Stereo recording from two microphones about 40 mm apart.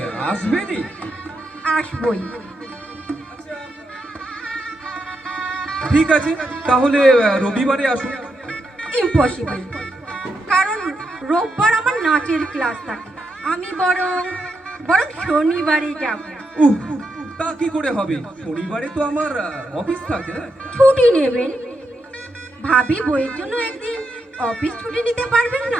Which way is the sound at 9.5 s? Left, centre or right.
Left.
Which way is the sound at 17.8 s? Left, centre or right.
Centre.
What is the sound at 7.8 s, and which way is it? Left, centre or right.
Music, centre.